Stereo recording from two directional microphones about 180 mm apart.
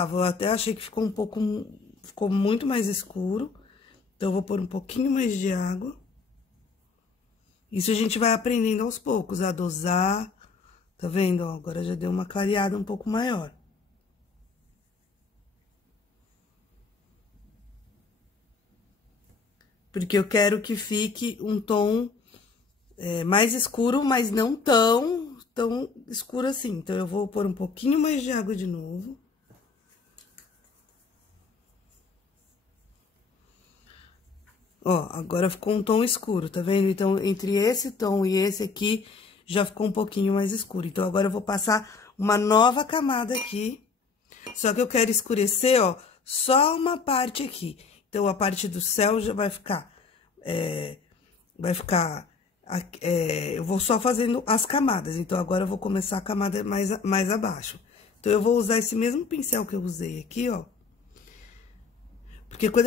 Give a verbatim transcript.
Eu até achei que ficou um pouco, ficou muito mais escuro. Então, eu vou pôr um pouquinho mais de água. Isso a gente vai aprendendo aos poucos, a dosar. Tá vendo? Ó, agora já deu uma clareada um pouco maior. Porque eu quero que fique um tom é, mais escuro, mas não tão, tão escuro assim. Então, eu vou pôr um pouquinho mais de água de novo. Ó, agora ficou um tom escuro, tá vendo? Então, entre esse tom e esse aqui, já ficou um pouquinho mais escuro. Então, agora eu vou passar uma nova camada aqui. Só que eu quero escurecer, ó, só uma parte aqui. Então, a parte do céu já vai ficar... É, vai ficar... É, eu vou só fazendo as camadas. Então, agora eu vou começar a camada mais, mais abaixo. Então, eu vou usar esse mesmo pincel que eu usei aqui, ó. Porque quando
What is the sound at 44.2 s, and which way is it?
Speech, 40° left (ahead or behind).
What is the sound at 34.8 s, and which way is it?
Speech, 30° left (ahead or behind).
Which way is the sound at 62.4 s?
40° left (ahead or behind).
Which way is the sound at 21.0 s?
25° left (ahead or behind).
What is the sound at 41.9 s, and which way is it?
Speech, 15° left (ahead or behind).